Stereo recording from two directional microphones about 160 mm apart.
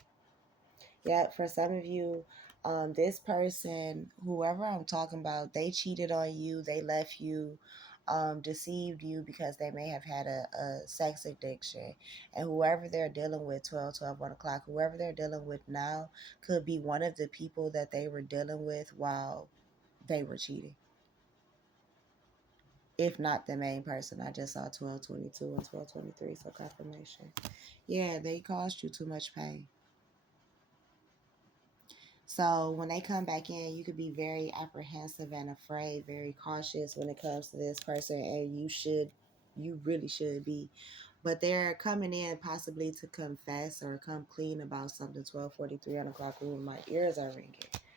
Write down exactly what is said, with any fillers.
Yeah, for some of you, um, this person, whoever I'm talking about, they cheated on you, they left you, um, deceived you because they may have had a, a sex addiction. And whoever they're dealing with, twelve, twelve, one o'clock, whoever they're dealing with now could be one of the people that they were dealing with while they were cheating. If not the main person. I just saw twelve twenty-two and twelve twenty-three, so confirmation. Yeah, they caused you too much pain. So when they come back in, you could be very apprehensive and afraid, very cautious when it comes to this person, and you should, you really should be. But they're coming in possibly to confess or come clean about something. twelve forty-three on the clock. Ooh, my ears are ringing.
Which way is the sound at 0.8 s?
40° right (ahead or behind).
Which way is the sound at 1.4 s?
40° right (ahead or behind).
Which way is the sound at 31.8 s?
30° right (ahead or behind).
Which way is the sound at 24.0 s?
25° right (ahead or behind).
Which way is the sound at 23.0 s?
35° right (ahead or behind).